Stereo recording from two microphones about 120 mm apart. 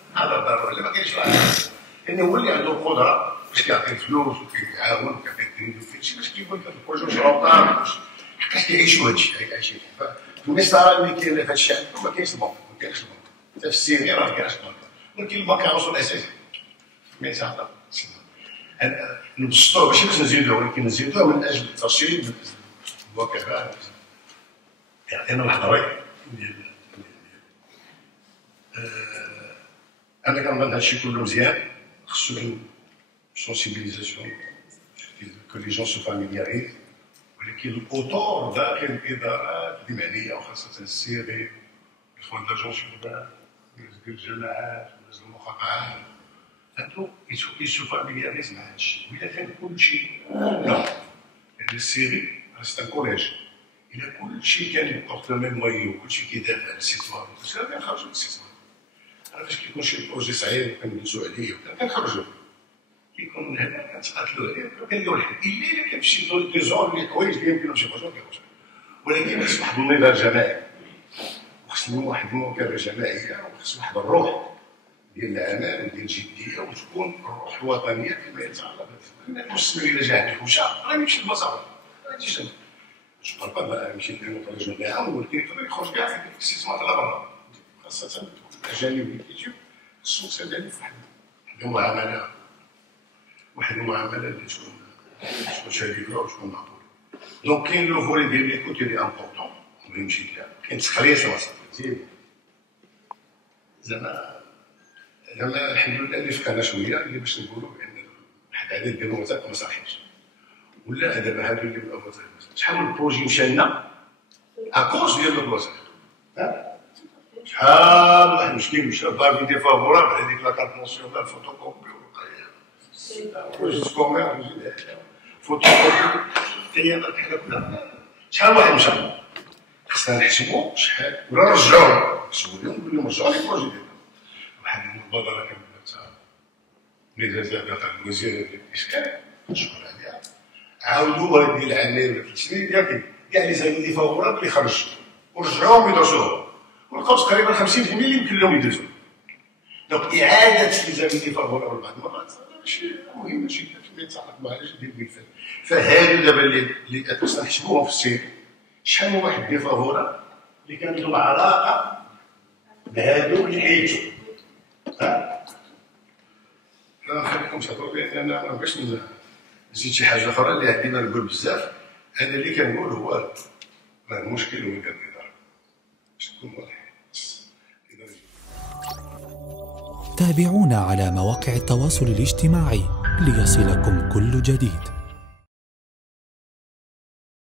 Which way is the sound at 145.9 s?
15° right (ahead or behind).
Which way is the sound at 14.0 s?
15° right (ahead or behind).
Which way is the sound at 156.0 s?
20° right (ahead or behind).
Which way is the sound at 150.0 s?
20° right (ahead or behind).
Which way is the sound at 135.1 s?
25° right (ahead or behind).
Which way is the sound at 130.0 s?
25° right (ahead or behind).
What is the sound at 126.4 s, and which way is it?
Dishes, 20° right (ahead or behind).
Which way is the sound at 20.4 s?
30° right (ahead or behind).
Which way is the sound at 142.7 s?
15° right (ahead or behind).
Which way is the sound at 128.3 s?
20° right (ahead or behind).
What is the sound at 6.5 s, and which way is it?
A man's voice, 20° right (ahead or behind).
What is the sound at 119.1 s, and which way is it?
A man's voice, 15° right (ahead or behind).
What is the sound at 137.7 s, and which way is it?
A man's voice, 15° right (ahead or behind).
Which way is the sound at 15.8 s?
15° right (ahead or behind).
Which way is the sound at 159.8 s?
35° right (ahead or behind).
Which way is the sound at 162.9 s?
20° right (ahead or behind).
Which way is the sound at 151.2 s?
20° right (ahead or behind).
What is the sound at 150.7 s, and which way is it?
A man's voice, 10° right (ahead or behind).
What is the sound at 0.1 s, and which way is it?
A man's voice, 20° right (ahead or behind).